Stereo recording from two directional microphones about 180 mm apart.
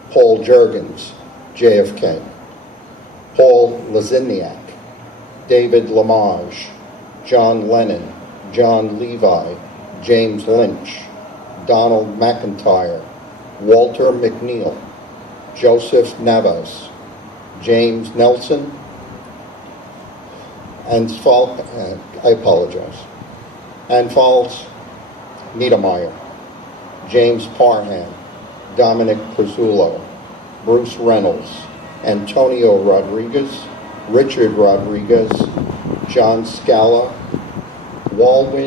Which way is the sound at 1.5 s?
45° left (ahead or behind).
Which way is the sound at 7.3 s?
45° left (ahead or behind).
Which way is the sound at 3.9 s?
45° left (ahead or behind).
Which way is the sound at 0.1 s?
45° left (ahead or behind).